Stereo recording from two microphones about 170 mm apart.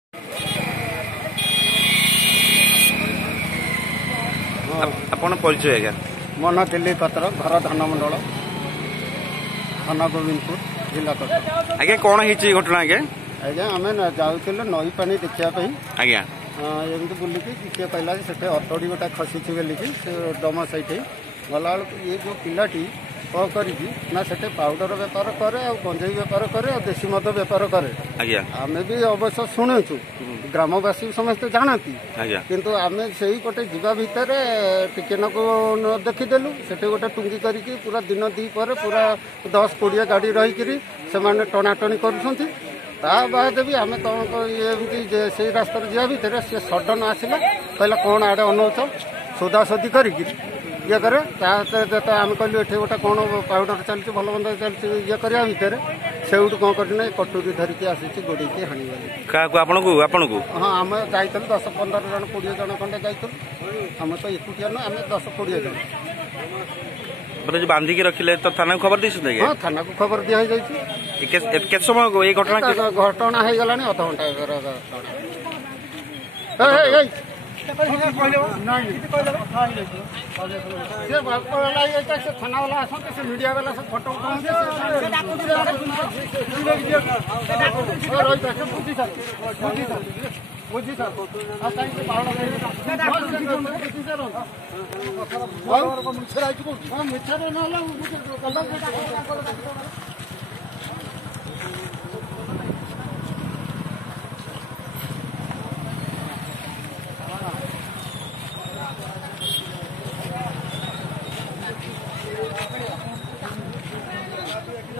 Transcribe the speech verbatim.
आपण परिचय आज्ञा मन दिल्ली पत्र घर धनमंडल थाना गोविंदपुर जिला कटक। आज्ञा कौन होती घटना? आज्ञा आज्ञा आम जाऊँ नई पानी देखापी आज्ञा एमती बुलिकी किए कहला कि अटड़ी गोटा खसी बोलिकी डम सैटे गला ये जो पिलाटी कौन कर पाउडर बेपार करे गंजेई बेपार करे देशी मद बेपार करे आम भी अवश्य शुणुचु ग्रामवासी समस्ते जानती किंतु आम से गोटे जीवा भितर टिकेनक देखीदेलु से गोटे टुंगी करके पूरा दिन दी पर पूरा दस कोड़े गाड़ी रही से टणाटणी कर बाद भी आम कौन ये से रास्ता जा भितर सी सडन आसला कहला कौन आड़े अनौच सोदासोदी कर ये करे आम कहलु ये गोटे कौन पाउडर चलती भल बंद चलती ये करने भितर से कौन कर कटोरी धरिकी आसी गोड़े हाणी हाँ आम जाइलु दस पंद्रह जन कोड़े जन खंडे जाइलु आम तो एकुटिया न आम दस कोड़े जन बांधिकी रखिले तो थाना खबर दी हाँ थाना को खबर दिया के समय ये घटना घटना हो गला अध घंटा थाना वाला आसते मीडिया वाला सब फोटो बुझी सर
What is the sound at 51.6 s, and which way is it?
Speech, centre (ahead or behind).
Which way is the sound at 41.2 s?
15° right (ahead or behind).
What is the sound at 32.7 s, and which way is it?
Speech, 20° right (ahead or behind).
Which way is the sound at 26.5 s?
5° left (ahead or behind).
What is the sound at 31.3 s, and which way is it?
Speech, 15° right (ahead or behind).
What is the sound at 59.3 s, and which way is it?
A man's voice, 10° right (ahead or behind).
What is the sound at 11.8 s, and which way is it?
Speech, 10° right (ahead or behind).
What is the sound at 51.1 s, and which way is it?
Speech, 20° right (ahead or behind).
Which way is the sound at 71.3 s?
10° right (ahead or behind).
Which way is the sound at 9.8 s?
5° right (ahead or behind).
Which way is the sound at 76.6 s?
Centre (ahead or behind).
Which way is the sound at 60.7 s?
Centre (ahead or behind).